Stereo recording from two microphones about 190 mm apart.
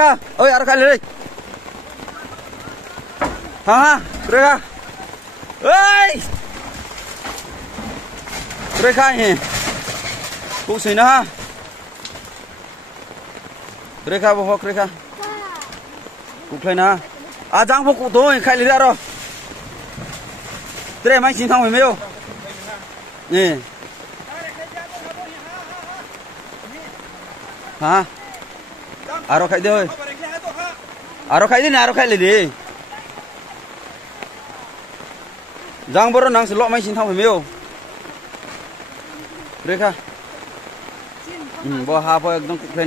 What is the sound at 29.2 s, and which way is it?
A man's voice, centre (ahead or behind).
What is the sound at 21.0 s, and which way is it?
Speech, 10° right (ahead or behind).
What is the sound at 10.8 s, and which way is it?
Speech, centre (ahead or behind).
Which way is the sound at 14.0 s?
Centre (ahead or behind).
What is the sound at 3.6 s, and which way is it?
Speech, 5° right (ahead or behind).